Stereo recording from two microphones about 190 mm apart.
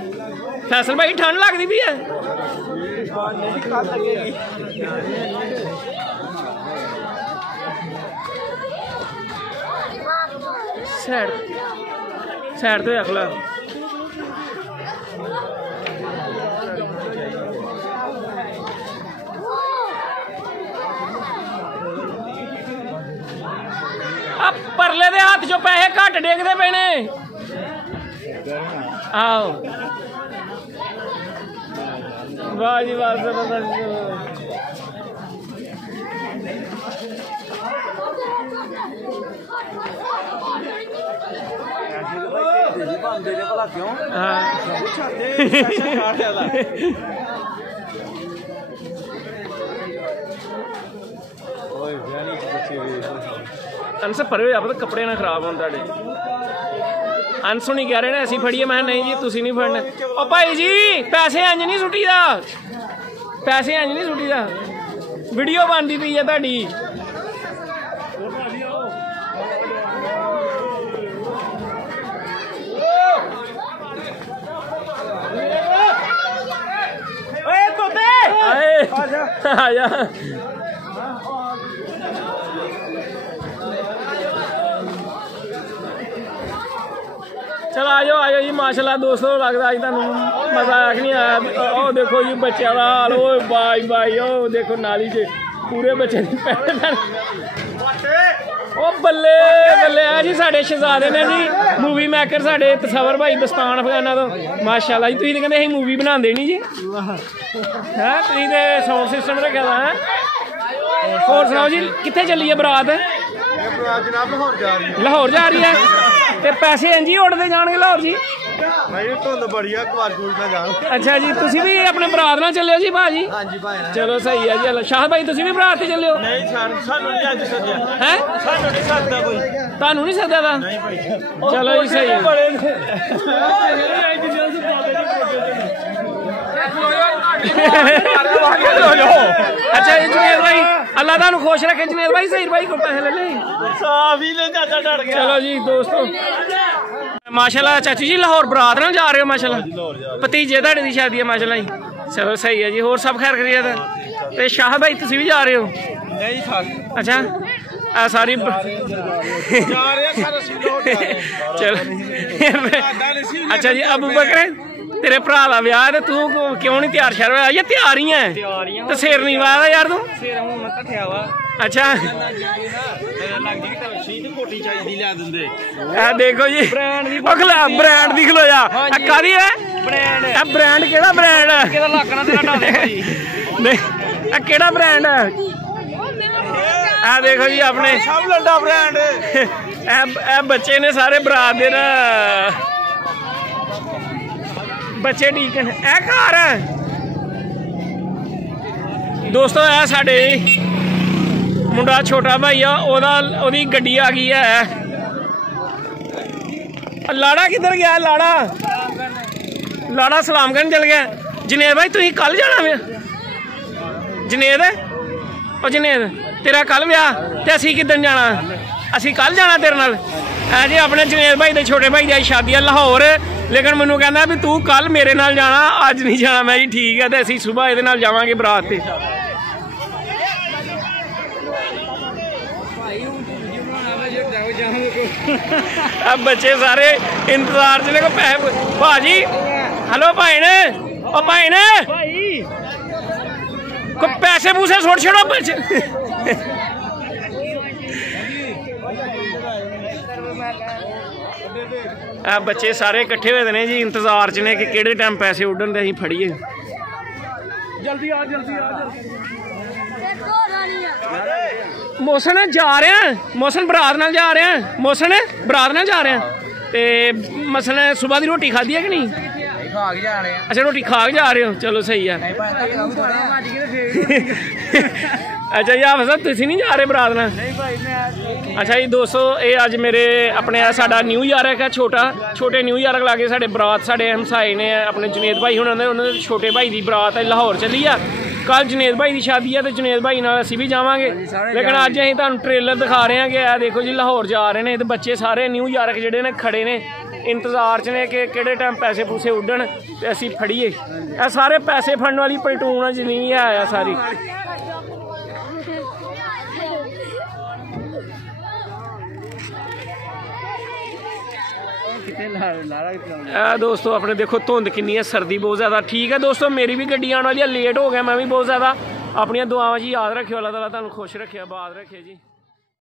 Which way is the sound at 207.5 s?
10° right (ahead or behind).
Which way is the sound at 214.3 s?
Centre (ahead or behind).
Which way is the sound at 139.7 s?
Centre (ahead or behind).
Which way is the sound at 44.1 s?
5° left (ahead or behind).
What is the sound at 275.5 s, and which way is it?
A man's voice, centre (ahead or behind).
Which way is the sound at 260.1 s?
60° right (ahead or behind).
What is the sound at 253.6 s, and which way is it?
A man's voice, 5° left (ahead or behind).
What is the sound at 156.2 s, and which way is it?
Speech, 15° left (ahead or behind).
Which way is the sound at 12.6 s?
5° left (ahead or behind).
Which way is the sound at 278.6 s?
Centre (ahead or behind).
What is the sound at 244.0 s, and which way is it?
Speech, centre (ahead or behind).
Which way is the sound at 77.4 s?
10° left (ahead or behind).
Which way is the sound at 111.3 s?
10° right (ahead or behind).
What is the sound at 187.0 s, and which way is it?
A man's voice, 10° left (ahead or behind).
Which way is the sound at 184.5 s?
10° left (ahead or behind).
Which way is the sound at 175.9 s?
10° left (ahead or behind).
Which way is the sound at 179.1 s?
Centre (ahead or behind).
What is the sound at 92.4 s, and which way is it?
Speech, 5° right (ahead or behind).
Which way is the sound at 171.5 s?
Centre (ahead or behind).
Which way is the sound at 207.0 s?
Centre (ahead or behind).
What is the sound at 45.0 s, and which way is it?
Speech, 15° left (ahead or behind).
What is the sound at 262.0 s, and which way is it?
Speech, 20° left (ahead or behind).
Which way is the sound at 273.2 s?
65° right (ahead or behind).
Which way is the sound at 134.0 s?
70° right (ahead or behind).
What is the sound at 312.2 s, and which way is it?
Speech, 55° right (ahead or behind).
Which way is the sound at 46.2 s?
15° left (ahead or behind).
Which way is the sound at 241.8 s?
45° left (ahead or behind).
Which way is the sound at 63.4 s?
5° right (ahead or behind).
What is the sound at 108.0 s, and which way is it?
A man's voice, 10° right (ahead or behind).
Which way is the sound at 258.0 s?
55° right (ahead or behind).